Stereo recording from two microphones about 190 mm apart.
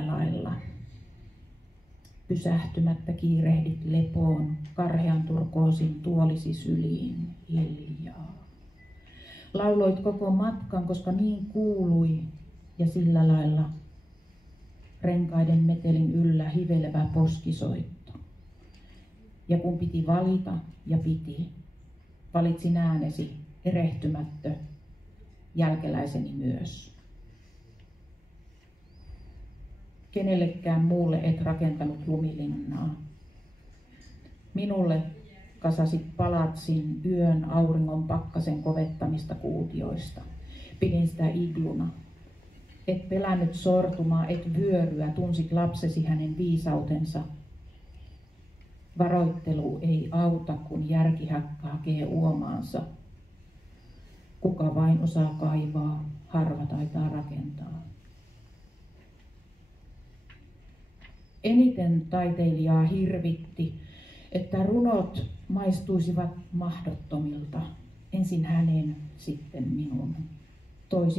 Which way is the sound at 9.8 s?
20° left (ahead or behind).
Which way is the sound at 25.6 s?
20° left (ahead or behind).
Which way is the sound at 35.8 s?
20° left (ahead or behind).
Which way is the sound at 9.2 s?
20° left (ahead or behind).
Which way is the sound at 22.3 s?
20° left (ahead or behind).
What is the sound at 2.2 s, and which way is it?
A woman's voice, 15° left (ahead or behind).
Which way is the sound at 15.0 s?
15° left (ahead or behind).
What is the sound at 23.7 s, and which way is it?
Speech, 15° left (ahead or behind).